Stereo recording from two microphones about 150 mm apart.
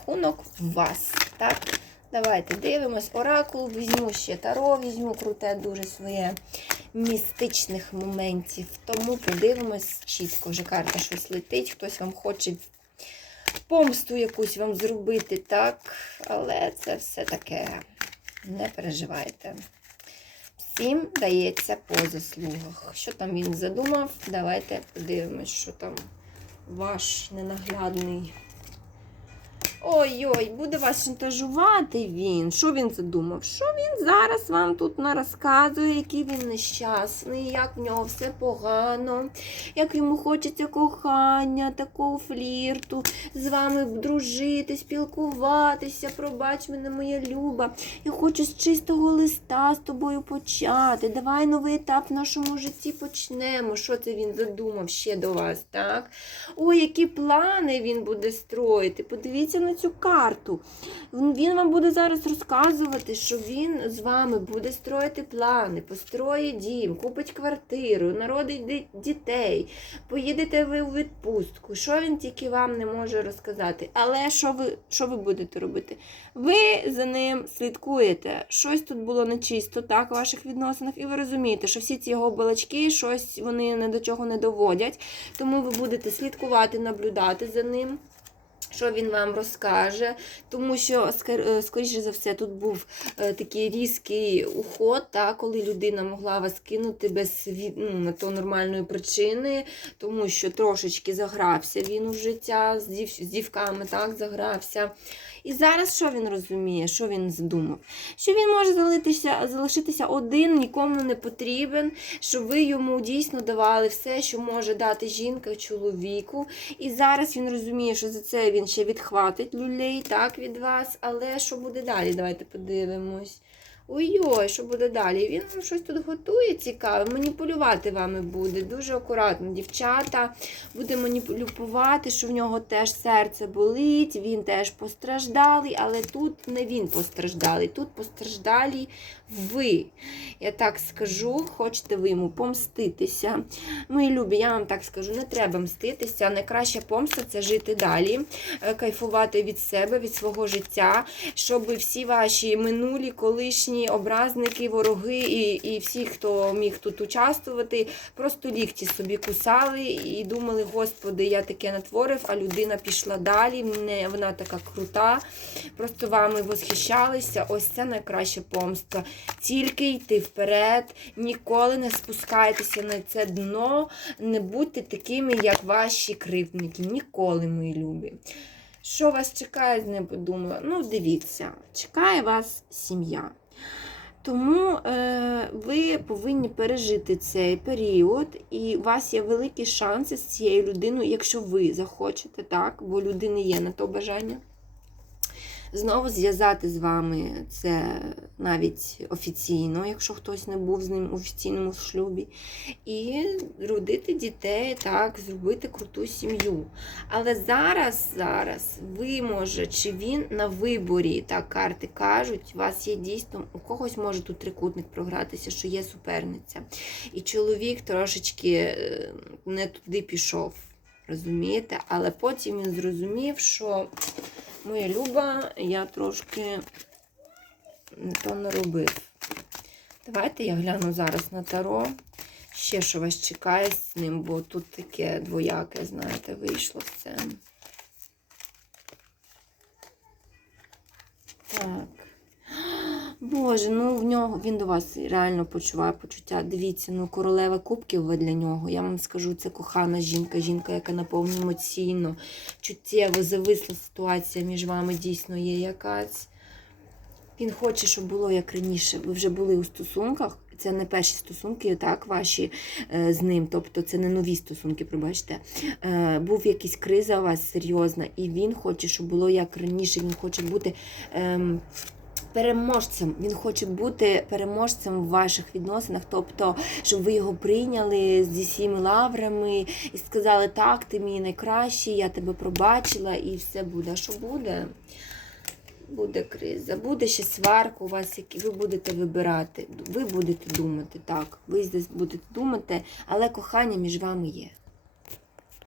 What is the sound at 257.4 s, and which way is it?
Speech, 45° right (ahead or behind).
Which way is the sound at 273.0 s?
50° right (ahead or behind).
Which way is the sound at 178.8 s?
50° right (ahead or behind).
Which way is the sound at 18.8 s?
50° right (ahead or behind).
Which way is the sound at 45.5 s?
45° right (ahead or behind).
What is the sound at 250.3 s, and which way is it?
Speech, 55° right (ahead or behind).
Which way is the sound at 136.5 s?
55° right (ahead or behind).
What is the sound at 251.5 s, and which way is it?
Speech, 45° right (ahead or behind).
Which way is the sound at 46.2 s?
45° right (ahead or behind).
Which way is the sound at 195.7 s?
45° right (ahead or behind).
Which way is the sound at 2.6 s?
50° right (ahead or behind).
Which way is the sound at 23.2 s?
55° right (ahead or behind).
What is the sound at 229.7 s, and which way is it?
Speech, 45° right (ahead or behind).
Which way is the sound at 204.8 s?
40° right (ahead or behind).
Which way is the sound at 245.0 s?
40° right (ahead or behind).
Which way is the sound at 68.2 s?
50° right (ahead or behind).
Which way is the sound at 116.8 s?
45° right (ahead or behind).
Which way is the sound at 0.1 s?
55° right (ahead or behind).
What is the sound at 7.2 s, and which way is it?
Speech, 50° right (ahead or behind).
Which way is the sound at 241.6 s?
45° right (ahead or behind).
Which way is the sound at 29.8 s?
45° right (ahead or behind).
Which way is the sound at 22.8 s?
50° right (ahead or behind).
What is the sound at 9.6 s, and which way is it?
Speech, 50° right (ahead or behind).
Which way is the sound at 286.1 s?
40° right (ahead or behind).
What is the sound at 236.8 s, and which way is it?
Speech, 40° right (ahead or behind).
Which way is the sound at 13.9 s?
50° right (ahead or behind).